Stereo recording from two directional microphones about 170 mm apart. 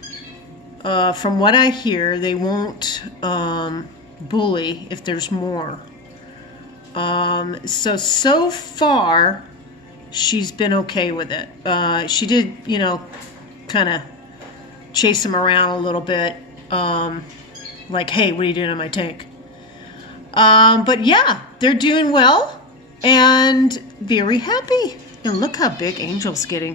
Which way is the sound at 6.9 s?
30° left (ahead or behind).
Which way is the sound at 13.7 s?
25° left (ahead or behind).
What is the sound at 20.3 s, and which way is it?
A woman's voice, 30° left (ahead or behind).